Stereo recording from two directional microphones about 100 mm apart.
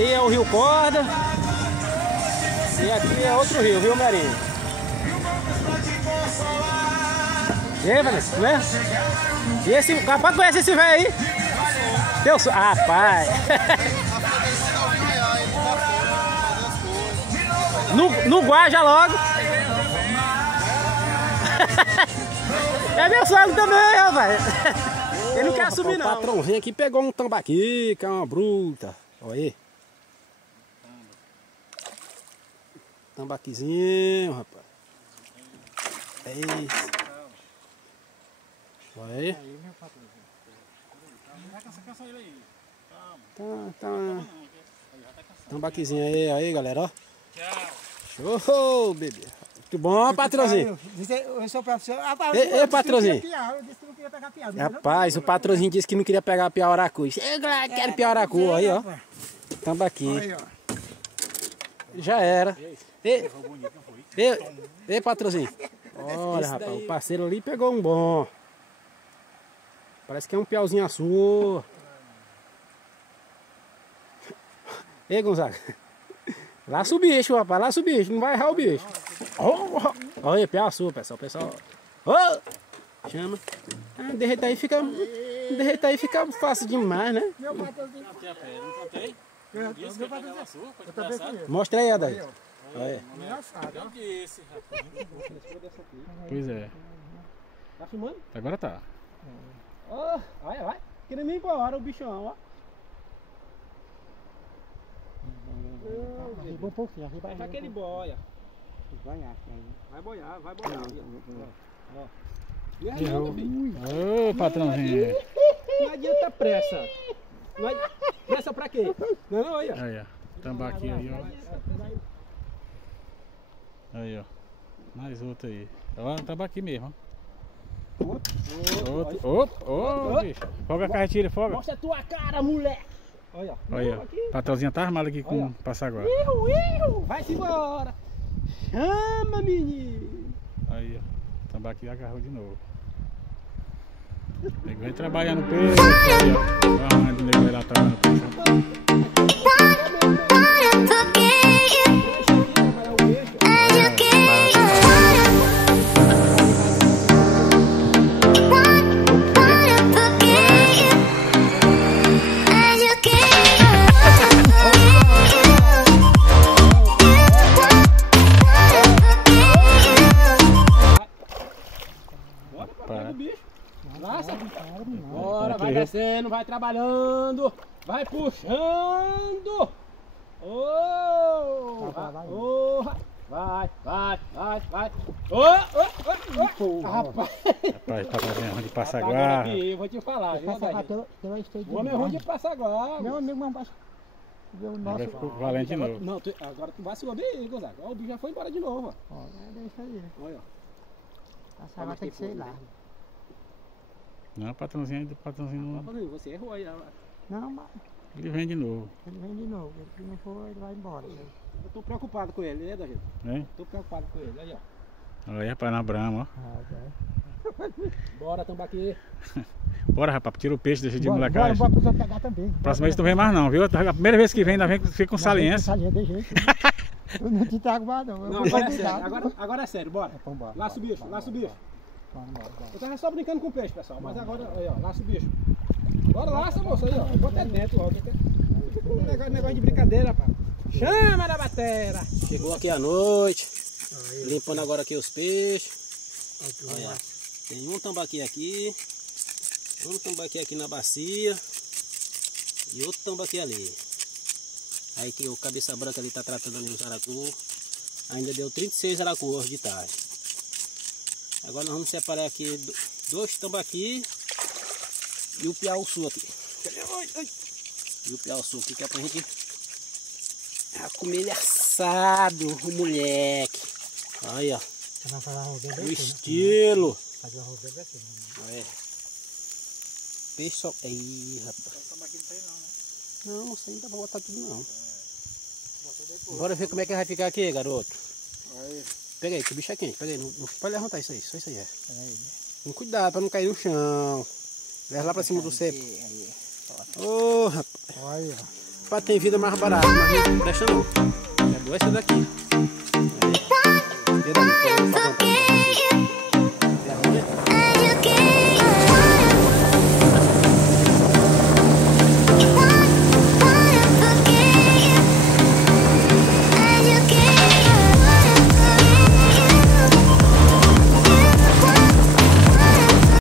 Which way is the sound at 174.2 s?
20° right (ahead or behind).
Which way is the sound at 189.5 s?
60° right (ahead or behind).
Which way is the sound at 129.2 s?
5° left (ahead or behind).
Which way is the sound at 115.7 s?
35° right (ahead or behind).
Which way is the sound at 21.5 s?
5° left (ahead or behind).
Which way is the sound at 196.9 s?
60° right (ahead or behind).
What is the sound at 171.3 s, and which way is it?
Boat, 25° right (ahead or behind).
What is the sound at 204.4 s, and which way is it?
Speech, 10° right (ahead or behind).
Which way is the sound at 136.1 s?
25° right (ahead or behind).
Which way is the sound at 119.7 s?
10° left (ahead or behind).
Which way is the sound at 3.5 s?
40° left (ahead or behind).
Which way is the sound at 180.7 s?
60° right (ahead or behind).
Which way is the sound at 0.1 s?
45° left (ahead or behind).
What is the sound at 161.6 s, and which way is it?
Music, centre (ahead or behind).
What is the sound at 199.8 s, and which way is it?
Speech, 5° right (ahead or behind).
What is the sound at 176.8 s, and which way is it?
Speech, 40° right (ahead or behind).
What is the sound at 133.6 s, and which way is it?
Speech, 5° right (ahead or behind).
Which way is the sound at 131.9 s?
60° right (ahead or behind).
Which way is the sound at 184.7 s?
65° right (ahead or behind).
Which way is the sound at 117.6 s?
35° right (ahead or behind).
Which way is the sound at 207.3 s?
20° right (ahead or behind).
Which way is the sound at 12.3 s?
25° left (ahead or behind).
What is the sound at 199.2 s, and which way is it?
Speech, 15° right (ahead or behind).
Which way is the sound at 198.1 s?
55° right (ahead or behind).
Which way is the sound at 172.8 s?
20° right (ahead or behind).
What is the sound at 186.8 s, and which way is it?
Speech, 60° right (ahead or behind).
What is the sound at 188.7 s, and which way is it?
Speech, 15° right (ahead or behind).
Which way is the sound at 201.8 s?
10° right (ahead or behind).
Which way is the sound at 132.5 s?
20° right (ahead or behind).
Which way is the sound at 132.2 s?
40° right (ahead or behind).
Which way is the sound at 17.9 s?
5° left (ahead or behind).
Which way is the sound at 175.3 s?
65° right (ahead or behind).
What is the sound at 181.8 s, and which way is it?
Speech, 25° right (ahead or behind).